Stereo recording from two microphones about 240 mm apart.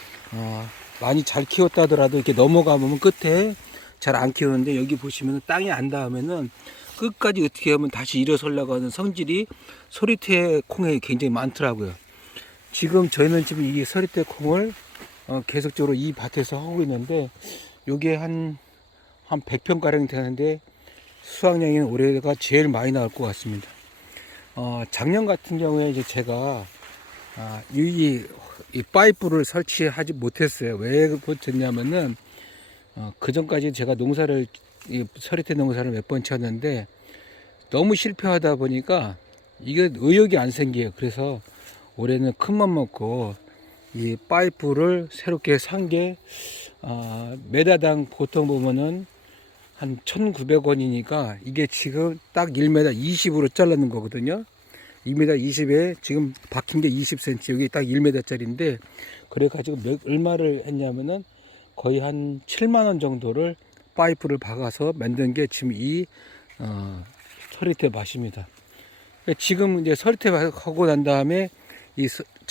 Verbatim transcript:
어, 많이 잘 키웠다 하더라도 이렇게 넘어가보면 끝에 잘 안 키우는데, 여기 보시면 땅이 안 닿으면은 끝까지 어떻게 하면 다시 일어서려고 하는 성질이 서리태 콩에 굉장히 많더라고요. 지금 저희는 지금 이 서리태 콩을 어, 계속적으로 이 밭에서 하고 있는데, 요게 한, 한 백 평 가량 되는데 수확량이 올해가 제일 많이 나올 것 같습니다. 어, 작년 같은 경우에 이제 제가 아, 이, 이 파이프를 설치하지 못했어요. 왜 못했냐면은 어, 그 전까지 제가 농사를 이 서리태 농사를 몇 번 쳤는데 너무 실패하다 보니까 이게 의욕이 안 생겨요. 그래서 올해는 큰맘 먹고 이 파이프를 새롭게 산 게 어, 메다당 보통 보면은 한 천구백 원이니까 이게 지금 딱 일 미터 이십으로 잘라는 거거든요. 이 미터 이십에 지금 박힌 게 이십 센티미터, 여기 딱 일 미터짜리인데, 그래가지고 몇, 얼마를 했냐면은 거의 한 칠만 원 정도를 파이프를 박아서 만든 게 지금 이 어, 서리태 밭입니다. 지금 이제 서리태 하고 난 다음에 이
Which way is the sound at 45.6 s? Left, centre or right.
Left.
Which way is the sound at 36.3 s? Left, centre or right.
Centre.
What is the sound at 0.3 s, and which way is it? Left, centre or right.
Speech, centre.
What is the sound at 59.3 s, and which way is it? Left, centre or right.
Speech, left.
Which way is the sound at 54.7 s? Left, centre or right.
Centre.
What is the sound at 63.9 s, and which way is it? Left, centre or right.
Speech, centre.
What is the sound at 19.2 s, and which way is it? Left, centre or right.
Speech, centre.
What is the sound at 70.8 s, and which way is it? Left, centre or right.
Speech, centre.